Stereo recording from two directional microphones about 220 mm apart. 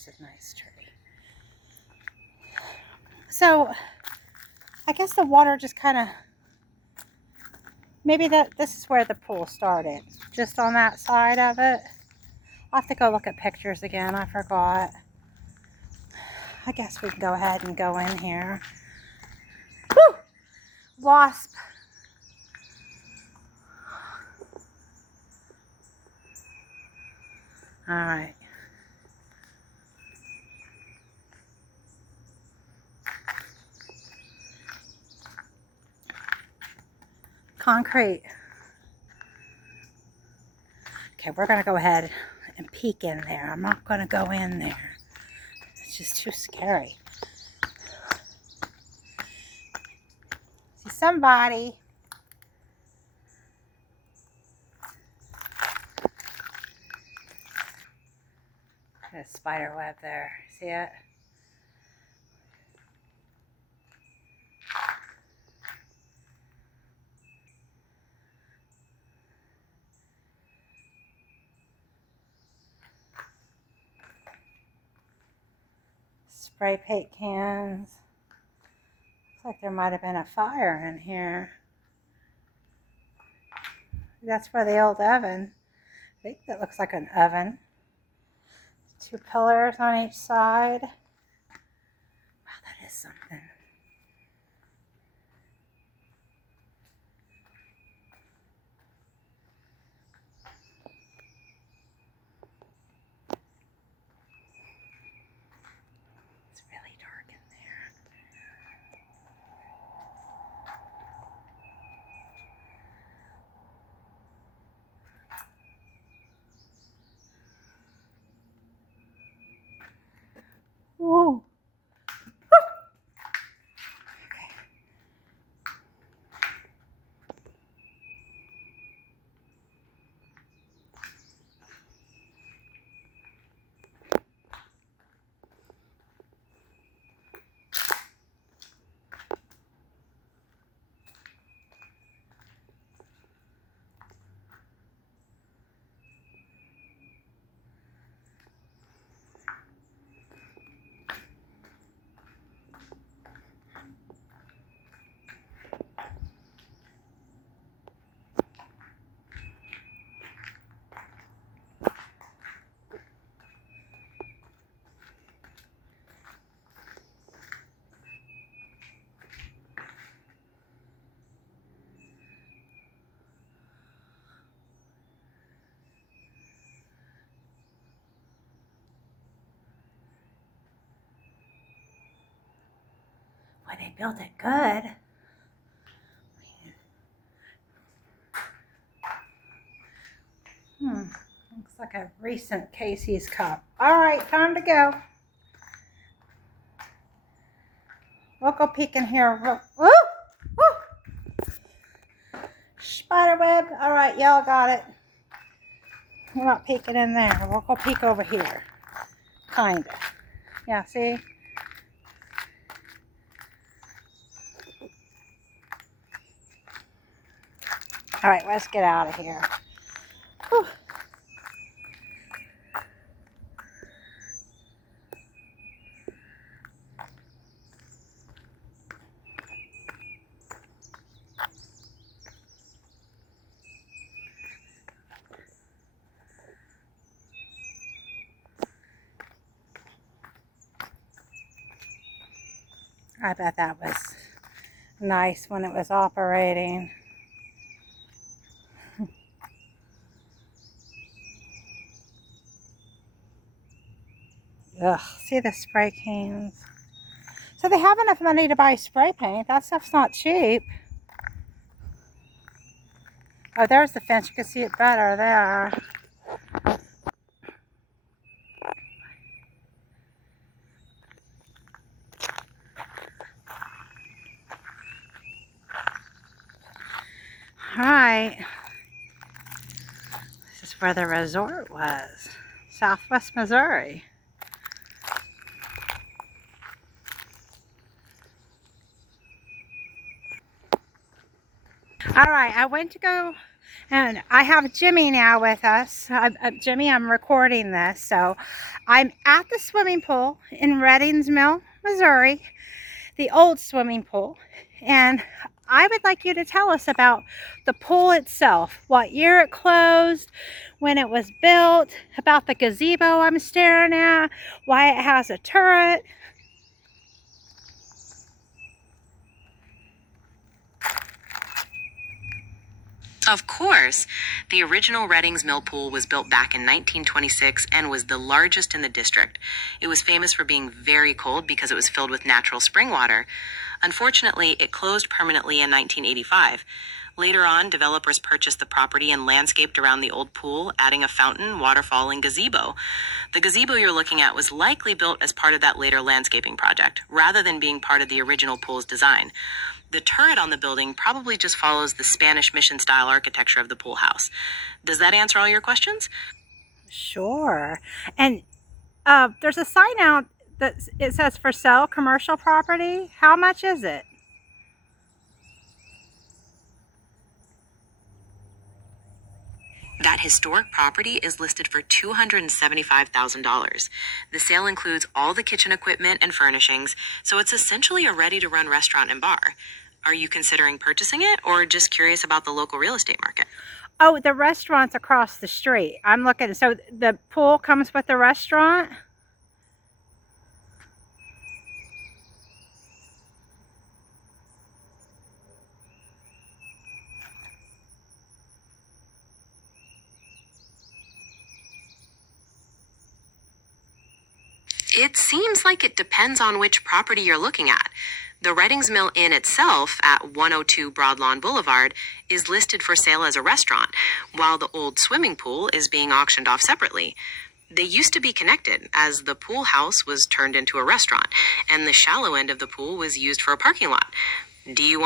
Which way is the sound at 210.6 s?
10° right (ahead or behind).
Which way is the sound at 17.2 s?
15° right (ahead or behind).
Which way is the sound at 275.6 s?
5° left (ahead or behind).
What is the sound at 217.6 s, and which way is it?
Crunch, 10° left (ahead or behind).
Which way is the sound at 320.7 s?
5° left (ahead or behind).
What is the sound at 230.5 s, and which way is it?
Bird, 15° left (ahead or behind).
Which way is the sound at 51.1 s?
15° right (ahead or behind).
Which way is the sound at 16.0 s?
15° right (ahead or behind).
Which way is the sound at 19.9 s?
15° left (ahead or behind).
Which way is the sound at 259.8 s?
15° right (ahead or behind).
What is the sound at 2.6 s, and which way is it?
Whispering, 15° right (ahead or behind).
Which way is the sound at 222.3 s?
10° left (ahead or behind).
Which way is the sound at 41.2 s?
15° right (ahead or behind).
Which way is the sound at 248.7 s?
10° right (ahead or behind).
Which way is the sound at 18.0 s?
10° left (ahead or behind).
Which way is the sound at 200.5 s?
10° right (ahead or behind).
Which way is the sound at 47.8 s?
15° right (ahead or behind).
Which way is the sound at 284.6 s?
15° left (ahead or behind).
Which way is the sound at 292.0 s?
10° right (ahead or behind).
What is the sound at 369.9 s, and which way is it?
Speech, 40° right (ahead or behind).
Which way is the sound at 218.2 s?
Centre (ahead or behind).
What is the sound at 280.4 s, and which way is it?
Speech, centre (ahead or behind).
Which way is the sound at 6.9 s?
5° left (ahead or behind).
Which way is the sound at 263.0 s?
15° left (ahead or behind).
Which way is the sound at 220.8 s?
10° left (ahead or behind).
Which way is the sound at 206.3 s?
20° right (ahead or behind).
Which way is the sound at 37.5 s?
20° right (ahead or behind).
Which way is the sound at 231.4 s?
20° left (ahead or behind).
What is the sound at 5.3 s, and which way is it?
Speech, 20° right (ahead or behind).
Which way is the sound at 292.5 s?
Centre (ahead or behind).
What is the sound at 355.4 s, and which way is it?
Speech, 15° right (ahead or behind).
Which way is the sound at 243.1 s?
10° right (ahead or behind).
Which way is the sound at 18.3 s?
15° right (ahead or behind).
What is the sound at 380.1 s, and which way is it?
Speech, 35° right (ahead or behind).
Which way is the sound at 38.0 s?
15° right (ahead or behind).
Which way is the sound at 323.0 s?
15° right (ahead or behind).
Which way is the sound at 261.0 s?
15° left (ahead or behind).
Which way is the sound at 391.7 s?
40° right (ahead or behind).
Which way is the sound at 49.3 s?
20° right (ahead or behind).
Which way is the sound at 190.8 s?
10° right (ahead or behind).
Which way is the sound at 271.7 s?
5° left (ahead or behind).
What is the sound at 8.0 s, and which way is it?
Speech, 25° right (ahead or behind).